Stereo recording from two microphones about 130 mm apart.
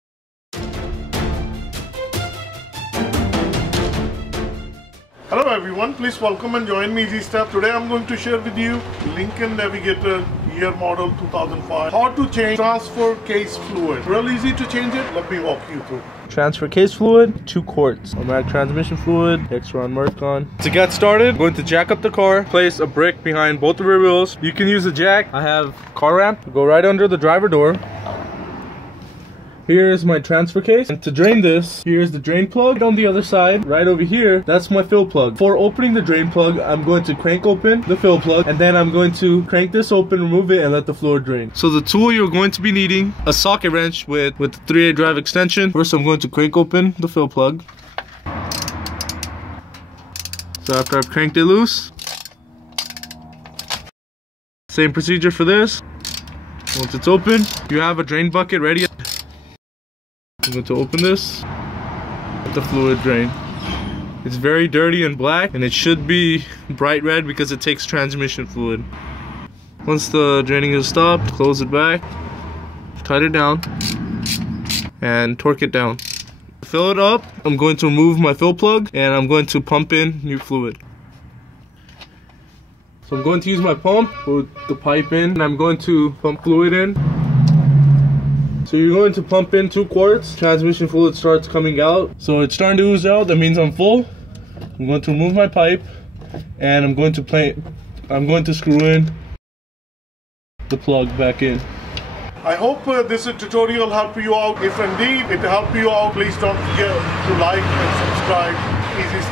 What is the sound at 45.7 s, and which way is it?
Speech, 25° left (ahead or behind).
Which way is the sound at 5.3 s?
5° right (ahead or behind).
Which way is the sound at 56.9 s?
Centre (ahead or behind).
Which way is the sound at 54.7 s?
15° right (ahead or behind).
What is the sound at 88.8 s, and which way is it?
Speech, 30° left (ahead or behind).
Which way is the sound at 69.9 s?
Centre (ahead or behind).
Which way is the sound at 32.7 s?
45° right (ahead or behind).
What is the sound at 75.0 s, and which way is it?
Speech, 15° right (ahead or behind).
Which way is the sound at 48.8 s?
Centre (ahead or behind).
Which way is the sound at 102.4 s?
5° right (ahead or behind).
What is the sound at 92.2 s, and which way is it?
Speech, 85° right.